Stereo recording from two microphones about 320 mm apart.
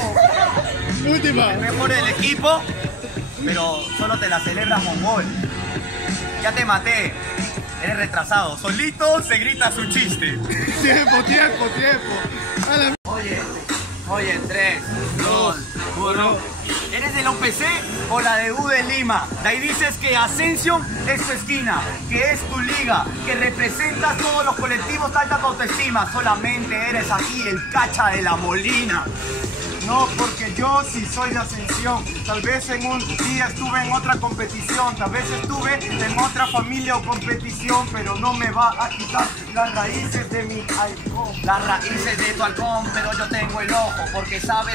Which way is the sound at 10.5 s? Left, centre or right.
Left.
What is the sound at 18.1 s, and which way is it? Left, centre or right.
A man's voice, centre.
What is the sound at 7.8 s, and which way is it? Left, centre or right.
A man's voice, centre.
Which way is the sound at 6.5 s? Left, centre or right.
Centre.